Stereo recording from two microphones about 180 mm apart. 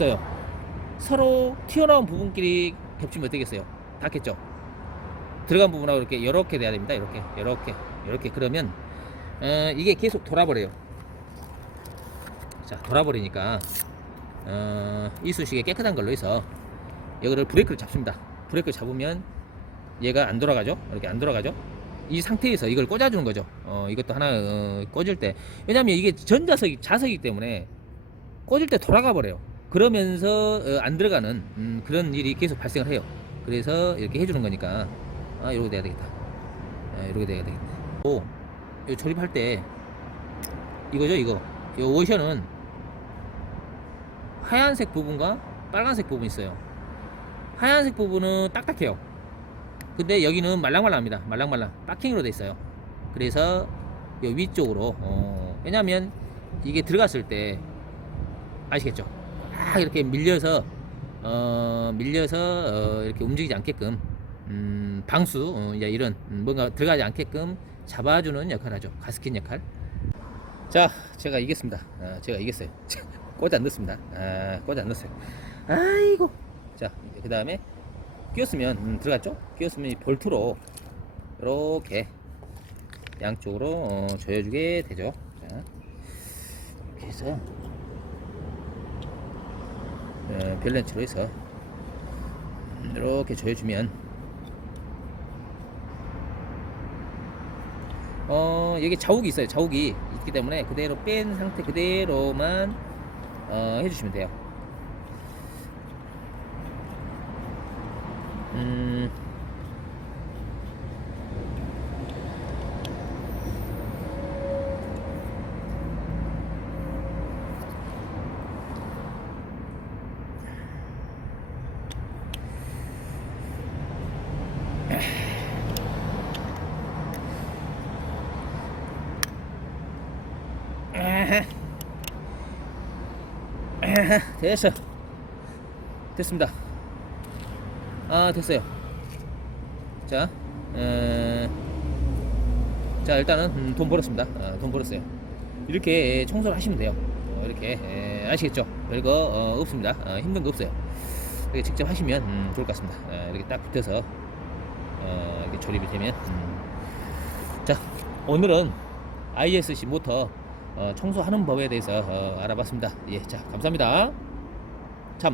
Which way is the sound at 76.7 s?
50° right (ahead or behind).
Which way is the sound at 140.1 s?
55° right (ahead or behind).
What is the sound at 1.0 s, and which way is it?
Speech, 45° right (ahead or behind).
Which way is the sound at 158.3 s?
40° right (ahead or behind).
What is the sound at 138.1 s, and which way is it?
A man's voice, 60° right (ahead or behind).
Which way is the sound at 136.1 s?
50° right (ahead or behind).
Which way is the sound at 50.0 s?
70° right (ahead or behind).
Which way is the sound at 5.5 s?
60° right (ahead or behind).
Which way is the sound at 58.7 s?
70° right (ahead or behind).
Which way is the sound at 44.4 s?
70° right (ahead or behind).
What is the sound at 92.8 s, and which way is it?
Speech, 50° right (ahead or behind).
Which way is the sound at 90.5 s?
50° right (ahead or behind).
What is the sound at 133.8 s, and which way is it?
Speech, 55° right (ahead or behind).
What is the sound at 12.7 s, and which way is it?
Speech, 70° right (ahead or behind).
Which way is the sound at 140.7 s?
55° right (ahead or behind).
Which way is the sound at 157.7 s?
60° right (ahead or behind).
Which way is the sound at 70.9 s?
45° right (ahead or behind).